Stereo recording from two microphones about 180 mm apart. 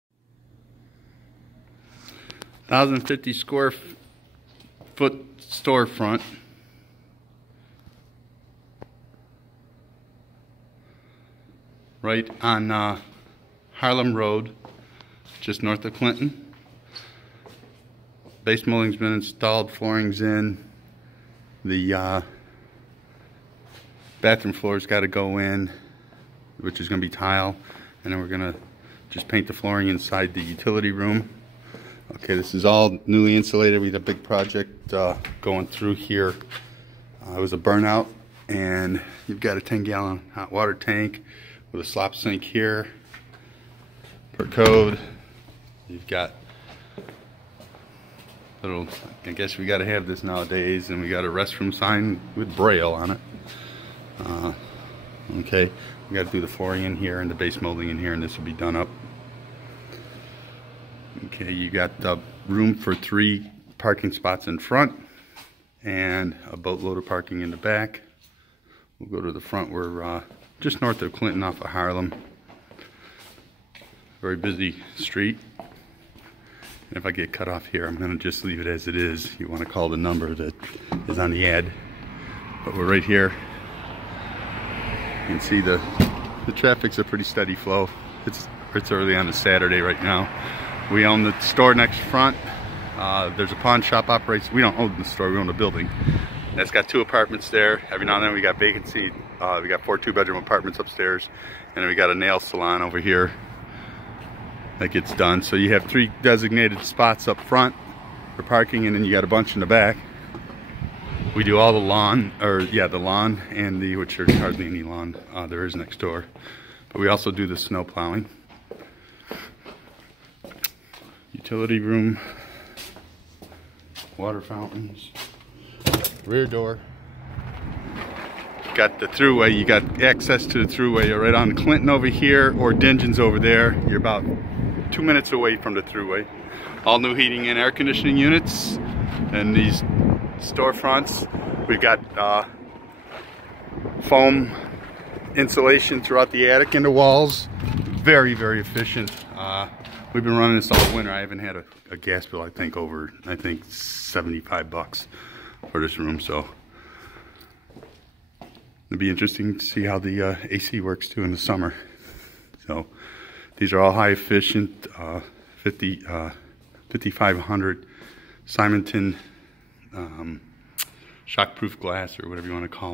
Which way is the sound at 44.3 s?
Centre (ahead or behind).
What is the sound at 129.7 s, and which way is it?
Speech, 10° right (ahead or behind).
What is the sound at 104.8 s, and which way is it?
Speech, 5° right (ahead or behind).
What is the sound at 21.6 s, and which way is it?
Speech, 15° right (ahead or behind).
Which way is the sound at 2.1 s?
10° right (ahead or behind).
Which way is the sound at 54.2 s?
25° right (ahead or behind).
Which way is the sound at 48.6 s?
Centre (ahead or behind).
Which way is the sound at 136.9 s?
Centre (ahead or behind).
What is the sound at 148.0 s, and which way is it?
Speech, 10° right (ahead or behind).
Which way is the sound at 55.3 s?
35° right (ahead or behind).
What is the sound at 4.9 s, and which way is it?
Speech, 5° right (ahead or behind).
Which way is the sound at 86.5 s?
30° right (ahead or behind).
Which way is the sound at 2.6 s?
10° right (ahead or behind).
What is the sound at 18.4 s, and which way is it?
Speech, 5° right (ahead or behind).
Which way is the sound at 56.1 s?
15° right (ahead or behind).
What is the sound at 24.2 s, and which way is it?
Speech, 10° right (ahead or behind).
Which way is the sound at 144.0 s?
10° right (ahead or behind).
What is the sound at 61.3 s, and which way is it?
Speech, 15° right (ahead or behind).